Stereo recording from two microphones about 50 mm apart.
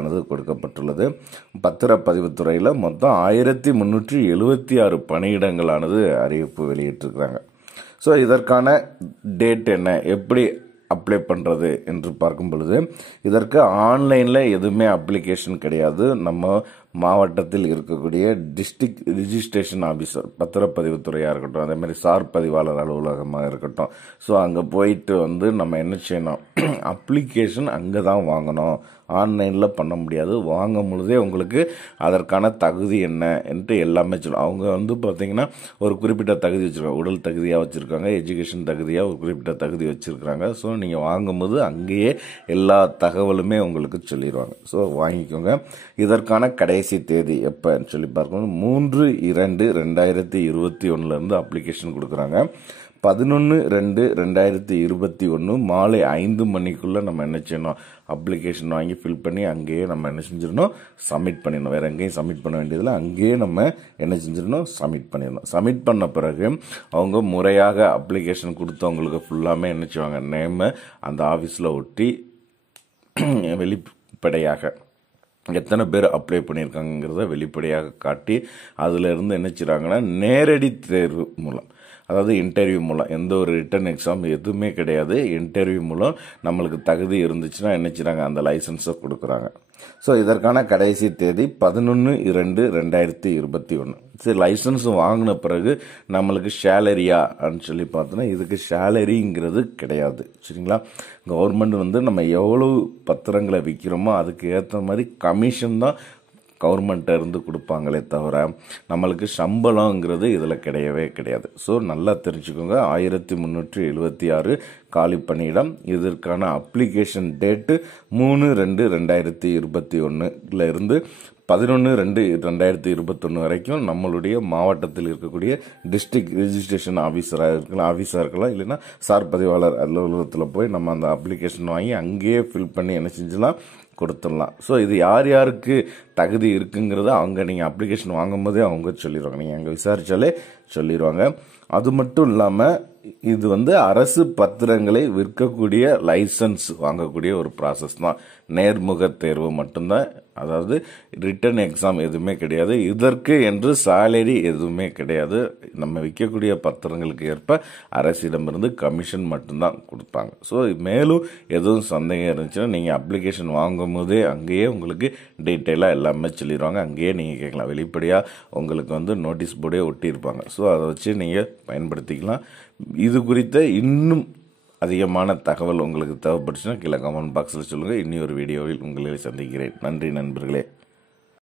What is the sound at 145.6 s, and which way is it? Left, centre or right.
Speech, right.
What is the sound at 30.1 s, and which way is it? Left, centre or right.
Speech, right.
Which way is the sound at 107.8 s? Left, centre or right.
Right.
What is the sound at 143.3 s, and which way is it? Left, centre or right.
Speech, right.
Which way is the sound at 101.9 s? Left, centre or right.
Right.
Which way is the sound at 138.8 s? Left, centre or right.
Right.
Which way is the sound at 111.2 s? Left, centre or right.
Right.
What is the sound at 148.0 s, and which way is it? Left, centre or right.
Speech, centre.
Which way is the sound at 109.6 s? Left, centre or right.
Centre.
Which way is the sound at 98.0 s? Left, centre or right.
Right.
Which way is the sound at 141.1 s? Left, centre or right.
Right.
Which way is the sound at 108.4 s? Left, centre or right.
Centre.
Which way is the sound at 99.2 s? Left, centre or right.
Right.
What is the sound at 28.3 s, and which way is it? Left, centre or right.
Speech, right.